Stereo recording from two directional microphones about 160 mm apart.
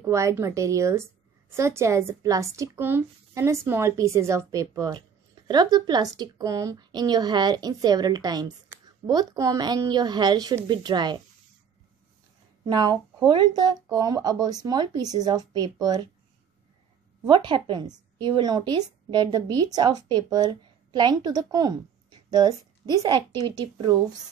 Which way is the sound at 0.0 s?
20° right (ahead or behind).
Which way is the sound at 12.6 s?
25° right (ahead or behind).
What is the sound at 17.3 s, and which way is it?
A woman's voice, 30° right (ahead or behind).